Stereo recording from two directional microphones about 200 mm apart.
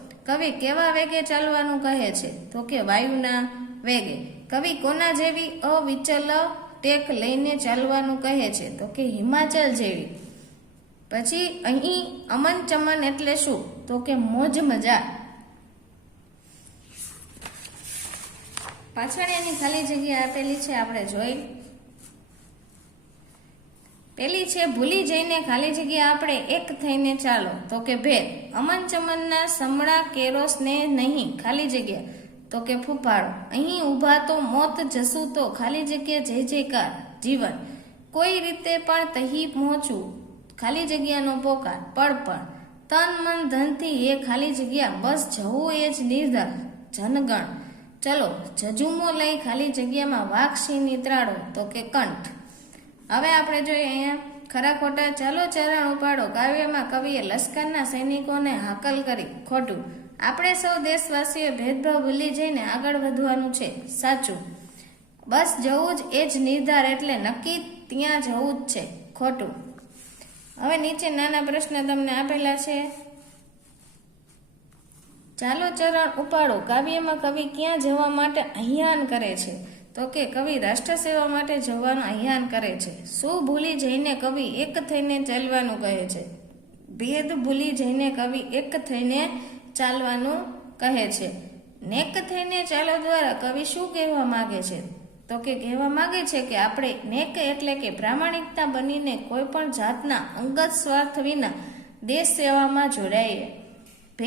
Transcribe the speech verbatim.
કવિ કેવા વેગે ચાલવાનું કહે છે? તો કે વાયુના વેગે. કવિ કોના જેવી અવિચલ ટેક લઈને ચાલવાનું કહે છે? તો કે હિમાચલ જેવી. પછી અહીં અમન ચમન એટલે શું? તો કે મોજ મજા. પાછળ એની ખાલી જગ્યા આપેલી છે, આપણે જોઈ. પેલી છે ભૂલી જઈને ખાલી જગ્યા આપણે એક થઈને ચાલો. તો કે ભેર. અમન ચમનના સમડા કેરોસને નહીં ખાલી જગ્યા. તો કે ફૂફાડો. અહીં ઊભા તો મોત જસું તો ખાલી જગ્યા જય જયકાર જીવન. કોઈ રીતે પણ તહી પહોંચવું ખાલી જગ્યાનો પોકાર પળ પળ. તન મન ધનથી એ ખાલી જગ્યા બસ જવું એ જ નિર્ધાર જનગણ. ચલો જજુમો લઈ ખાલી જગ્યામાં વાક્ષી નિત્રાડો. તો કે કંઠ. હવે આપણે જોઈએ અહીંયા ખરા ખોટા. ચાલો ચરણ ઉપાડો કાવ્યમાં કવિએ લશ્કરના સૈનિકોને હાકલ કરી. ખોટું. આપણે સૌ દેશવાસીઓ ભેદભાવ ભૂલી જઈને આગળ વધવાનું છે. સાચું. બસ જવું જ એ જ નિર્ધાર એટલે નક્કી ત્યાં જવું જ છે. ખોટું. હવે નીચે નાના પ્રશ્ન તમને આપેલા છે. ચાલો ચરણ ઉપાડો કાવ્યમાં કવિ ક્યાં જવા માટે આહ્વાન કરે છે? તો કે કવિ રાષ્ટ્ર સેવા માટે જવાનું આહ્વાન કરે છે. શું ભૂલી જઈને કવિ એક થઈને ચાલવાનું કહે છે? ભેદ ભૂલી જઈને કવિ એક થઈને ચાલવાનું કહે છે. નેક થઈને ચાલો દ્વારા કવિ શું કહેવા માંગે છે? તો કે કહેવા માંગે છે કે આપણે નેક એટલે કે પ્રામાણિકતા બનીને કોઈ પણ જાતના અંગત સ્વાર્થ વિના દેશ સેવામાં જોડાઈએ.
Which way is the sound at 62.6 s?
45° right (ahead or behind).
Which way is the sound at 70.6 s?
40° right (ahead or behind).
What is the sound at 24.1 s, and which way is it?
A woman's voice, 45° right (ahead or behind).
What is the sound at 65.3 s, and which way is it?
A woman's voice, 45° right (ahead or behind).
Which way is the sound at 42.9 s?
45° right (ahead or behind).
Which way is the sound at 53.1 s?
45° right (ahead or behind).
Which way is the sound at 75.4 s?
45° right (ahead or behind).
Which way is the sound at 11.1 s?
45° right (ahead or behind).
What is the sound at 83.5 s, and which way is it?
A woman's voice, 40° right (ahead or behind).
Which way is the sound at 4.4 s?
45° right (ahead or behind).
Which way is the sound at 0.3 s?
45° right (ahead or behind).